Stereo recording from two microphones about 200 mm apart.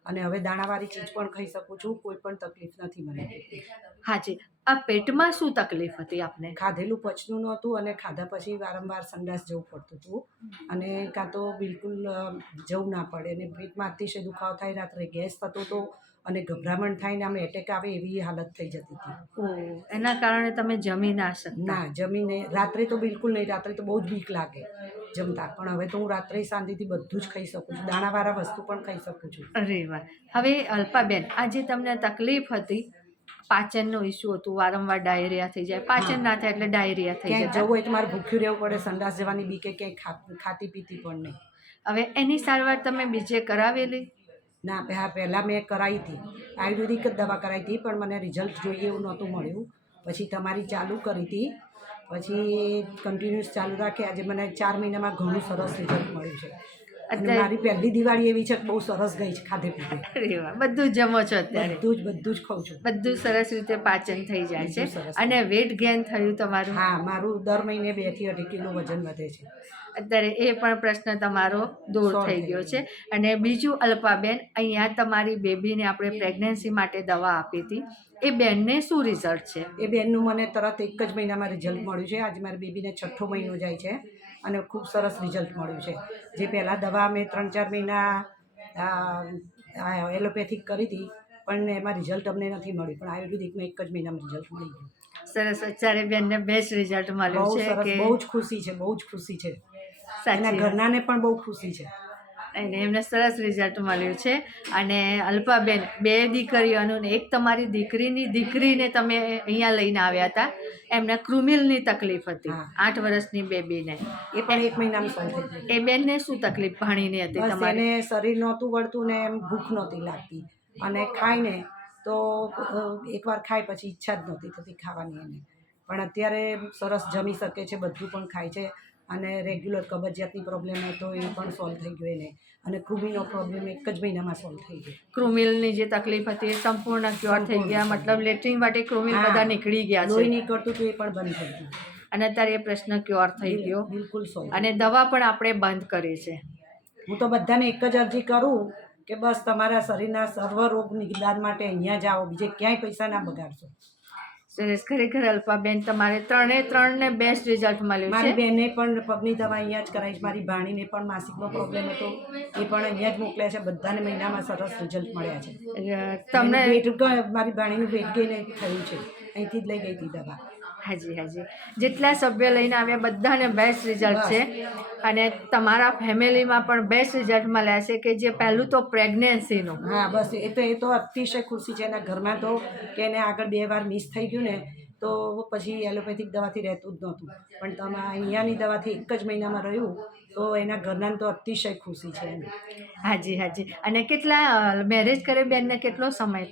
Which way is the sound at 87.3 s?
15° right (ahead or behind).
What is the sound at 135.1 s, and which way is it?
Speech, 10° right (ahead or behind).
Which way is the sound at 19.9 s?
5° right (ahead or behind).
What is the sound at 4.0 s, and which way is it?
A woman's voice, 5° right (ahead or behind).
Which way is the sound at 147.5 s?
15° right (ahead or behind).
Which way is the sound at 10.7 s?
15° right (ahead or behind).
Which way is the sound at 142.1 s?
10° right (ahead or behind).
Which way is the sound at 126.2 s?
10° right (ahead or behind).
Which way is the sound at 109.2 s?
5° right (ahead or behind).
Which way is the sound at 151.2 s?
15° right (ahead or behind).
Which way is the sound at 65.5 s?
10° right (ahead or behind).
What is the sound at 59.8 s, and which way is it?
Speech, 5° right (ahead or behind).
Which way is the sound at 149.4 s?
15° right (ahead or behind).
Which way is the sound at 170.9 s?
10° right (ahead or behind).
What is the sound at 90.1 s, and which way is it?
A woman's voice, 10° right (ahead or behind).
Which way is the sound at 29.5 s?
5° right (ahead or behind).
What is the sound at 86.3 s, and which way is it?
Speech, 10° right (ahead or behind).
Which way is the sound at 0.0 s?
10° right (ahead or behind).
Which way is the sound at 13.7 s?
15° right (ahead or behind).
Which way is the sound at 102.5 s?
10° right (ahead or behind).